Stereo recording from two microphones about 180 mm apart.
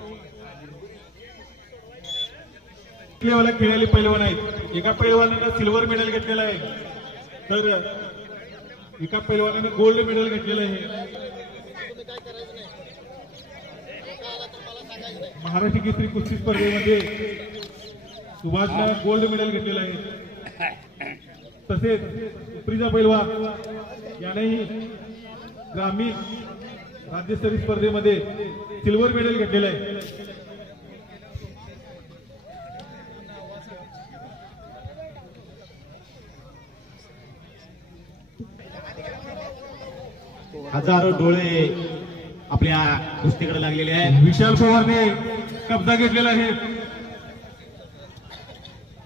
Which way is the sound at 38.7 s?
50° left (ahead or behind).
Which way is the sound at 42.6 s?
55° left (ahead or behind).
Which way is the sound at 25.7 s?
45° left (ahead or behind).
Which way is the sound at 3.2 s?
45° left (ahead or behind).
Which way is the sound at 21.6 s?
40° left (ahead or behind).